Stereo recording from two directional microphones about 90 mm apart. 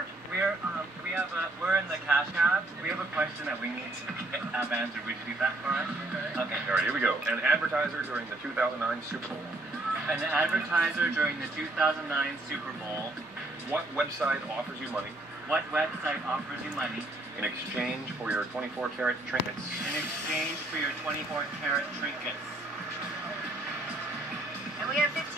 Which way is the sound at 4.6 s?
20° right (ahead or behind).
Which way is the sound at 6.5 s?
15° right (ahead or behind).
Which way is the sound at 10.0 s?
15° right (ahead or behind).